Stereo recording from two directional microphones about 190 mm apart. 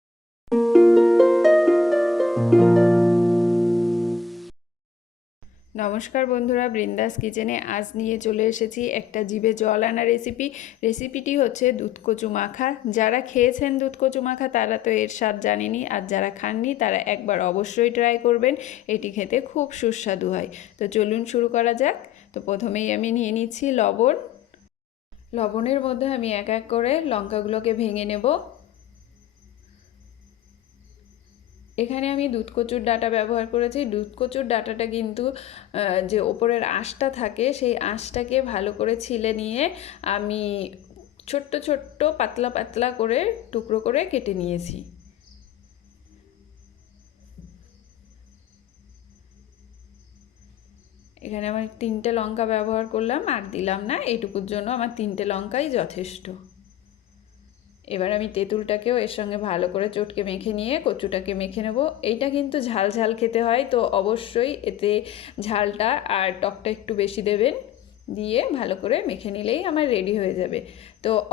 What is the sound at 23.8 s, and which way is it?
Speech, 35° left (ahead or behind).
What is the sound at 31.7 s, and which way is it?
Speech, 35° left (ahead or behind).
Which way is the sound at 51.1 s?
35° left (ahead or behind).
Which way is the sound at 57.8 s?
30° left (ahead or behind).